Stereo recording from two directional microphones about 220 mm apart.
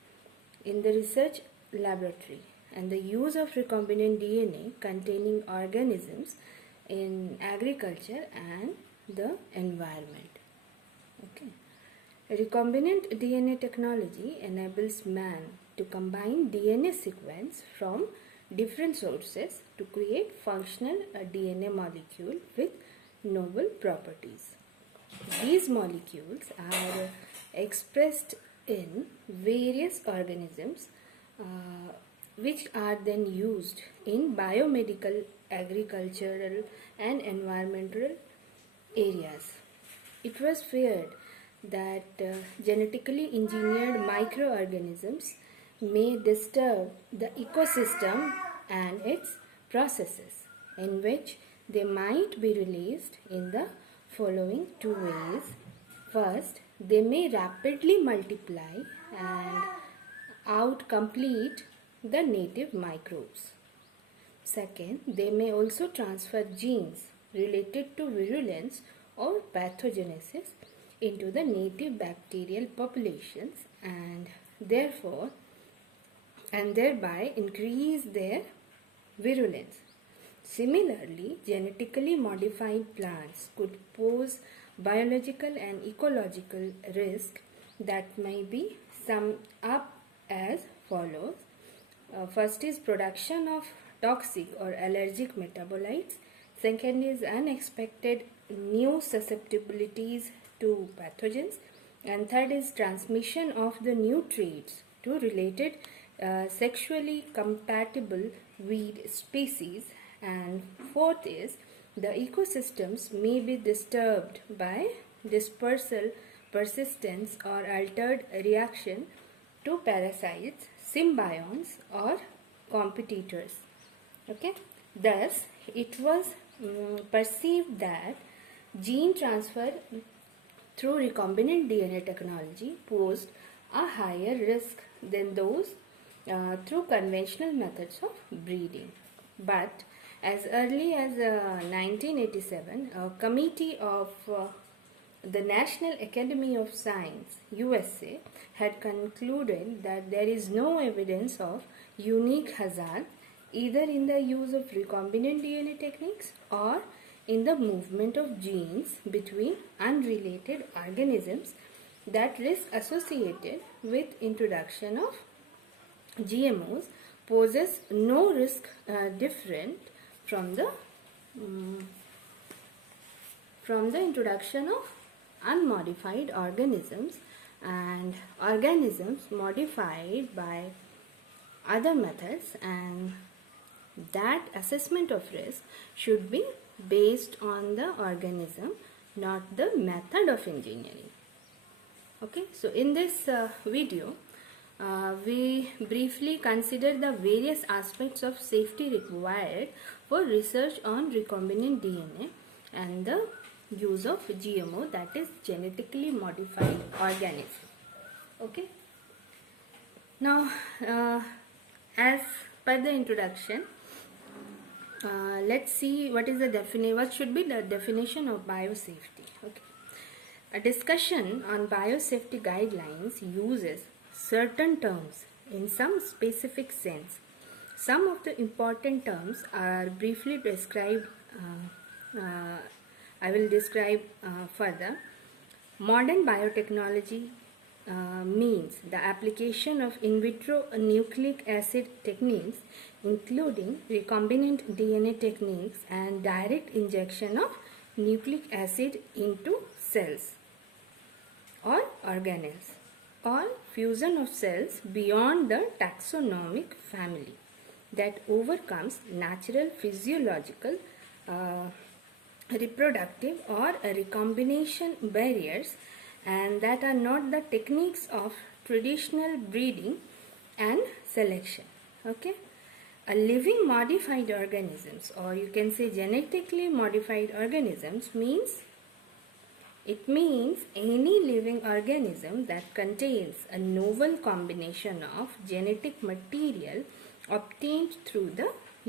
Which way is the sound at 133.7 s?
45° right (ahead or behind).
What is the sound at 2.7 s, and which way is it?
Speech, 45° right (ahead or behind).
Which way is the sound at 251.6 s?
45° right (ahead or behind).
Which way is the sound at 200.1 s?
45° right (ahead or behind).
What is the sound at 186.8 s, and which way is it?
Speech, 45° right (ahead or behind).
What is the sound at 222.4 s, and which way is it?
Speech, 45° right (ahead or behind).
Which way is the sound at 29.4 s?
45° right (ahead or behind).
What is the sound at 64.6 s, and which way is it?
Speech, 45° right (ahead or behind).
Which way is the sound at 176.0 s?
45° right (ahead or behind).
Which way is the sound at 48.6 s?
45° right (ahead or behind).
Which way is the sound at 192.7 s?
45° right (ahead or behind).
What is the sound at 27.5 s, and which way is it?
A woman's voice, 45° right (ahead or behind).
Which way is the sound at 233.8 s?
45° right (ahead or behind).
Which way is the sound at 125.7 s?
50° right (ahead or behind).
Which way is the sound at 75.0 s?
45° right (ahead or behind).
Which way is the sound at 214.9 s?
45° right (ahead or behind).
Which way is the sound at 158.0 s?
45° right (ahead or behind).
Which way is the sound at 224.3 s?
45° right (ahead or behind).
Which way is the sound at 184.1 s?
45° right (ahead or behind).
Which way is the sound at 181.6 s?
45° right (ahead or behind).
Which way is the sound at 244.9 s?
45° right (ahead or behind).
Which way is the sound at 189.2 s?
45° right (ahead or behind).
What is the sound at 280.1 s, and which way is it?
A woman's voice, 45° right (ahead or behind).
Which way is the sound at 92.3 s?
45° right (ahead or behind).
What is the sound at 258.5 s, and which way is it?
Speech, 45° right (ahead or behind).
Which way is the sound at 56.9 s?
45° right (ahead or behind).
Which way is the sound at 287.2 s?
45° right (ahead or behind).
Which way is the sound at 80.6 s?
45° right (ahead or behind).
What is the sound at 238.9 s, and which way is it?
Speech, 45° right (ahead or behind).